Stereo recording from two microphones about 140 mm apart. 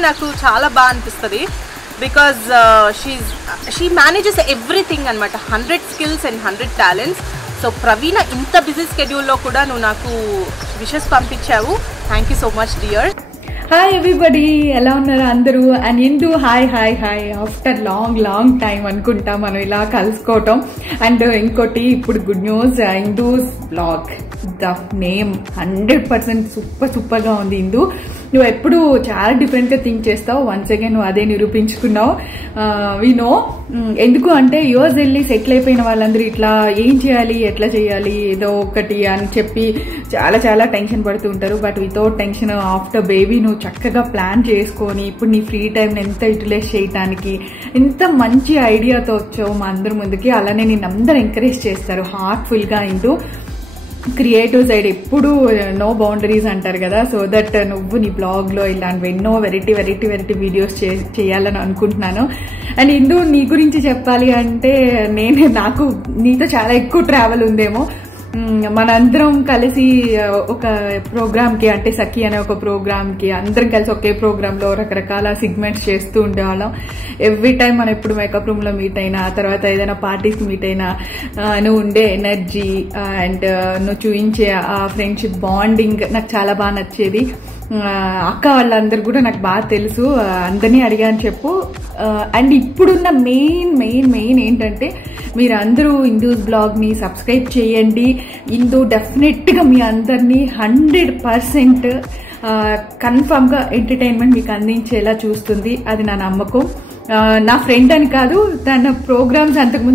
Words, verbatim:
నాకు చాలా బాగా అనిపిస్తుంది because she she manages everything అనమాట, hundred skills and hundred talents. So ప్రవీణ ఇంత బిజీ స్కెడ్యూల్లో కూడా నువ్వు నాకు wishes పంపించావు. Thank you so much dear. Hi everybody, ఎలా ఉన్నారు అందరూ? అండ్ ఎందు hi hi hi after long long time అనుకుంటా మనం ఇలా కలుసుకోవటం. అండ్ ఇంకోటి ఇప్పుడు good news, Indu's blog the name hundred percent super సూపర్గా ఉంది. ఇందు నువ్వు ఎప్పుడు చాలా డిఫరెంట్గా థింక్ చేస్తావు, వన్స్ అగైన్ నువ్వు అదే నిరూపించుకున్నావు. వి నో ఎందుకు అంటే యూఎస్ వెళ్ళి సెటిల్ అయిపోయిన వాళ్ళందరూ ఇట్లా ఏం చేయాలి ఎట్లా చేయాలి ఏదో ఒకటి అని చెప్పి చాలా చాలా టెన్షన్ పడుతూ ఉంటారు. But without tension after baby నువ్వు చక్కగా ప్లాన్ చేసుకొని ఇప్పుడు నీ ఫ్రీ టైంని ఎంత యూటిలైజ్ చేయడానికి ఎంత మంచి ఐడియాతో వచ్చావు మా అందరి ముందుకి. అలానే నేను అందరూ ఎంకరేజ్ చేస్తారు హార్ట్ఫుల్గా. ఇంటూ క్రియేటివ్ సైడ్ ఎప్పుడు నో బౌండరీస్ అంటారు కదా, సో దట్ నువ్వు నీ బ్లాగ్లో ఇలాంటివి ఎన్నో వెరైటీ వెరైటీ వెరైటీ వీడియోస్ చేయాలని అనుకుంటున్నాను. అండ్ ఇందు నీ గురించి చెప్పాలి అంటే నేను నాకు నీతో చాలా ఎక్కువ ట్రావెల్ ఉందేమో. మనందరం కలిసి ఒక ప్రోగ్రామ్కి అంటే సఖీ అనే ఒక ప్రోగ్రామ్కి అందరం కలిసి ఒకే ప్రోగ్రాంలో రకరకాల సిగ్మెంట్స్ చేస్తూ ఉండేవాళ్ళం. ఎవ్రీ టైం మనం ఎప్పుడు మేకప్ రూమ్లో మీట్ అయినా తర్వాత ఏదైనా పార్టీస్కి మీట్ అయినా నువ్వు ఉండే ఎనర్జీ అండ్ నువ్వు చూపించే ఆ ఫ్రెండ్షిప్ బాండింగ్ నాకు చాలా బాగా నచ్చేది. అక్క వాళ్ళందరూ కూడా నాకు బాగా తెలుసు, అందరినీ అడిగాను చెప్పు. అండ్ ఇప్పుడున్న మెయిన్ మెయిన్ మెయిన్ ఏంటంటే మీరు అందరూ ఇందూస్ బ్లాగ్ని సబ్స్క్రైబ్ చేయండి. ఇందు డెఫినెట్గా మీ అందరినీ హండ్రెడ్ పర్సెంట్ కన్ఫామ్గా ఎంటర్టైన్మెంట్ మీకు అందించేలా చూస్తుంది, అది నా నమ్మకం. నా ఫ్రెండ్ అని కాదు, తన ప్రోగ్రామ్స్ అంతకుముందు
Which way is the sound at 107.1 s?
10° left (ahead or behind).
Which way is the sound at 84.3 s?
10° left (ahead or behind).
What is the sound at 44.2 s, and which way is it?
Speech, 10° left (ahead or behind).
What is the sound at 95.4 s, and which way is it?
A woman's voice, 15° left (ahead or behind).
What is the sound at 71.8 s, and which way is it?
A woman's voice, 10° left (ahead or behind).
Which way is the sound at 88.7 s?
10° left (ahead or behind).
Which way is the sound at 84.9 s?
15° left (ahead or behind).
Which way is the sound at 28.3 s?
15° left (ahead or behind).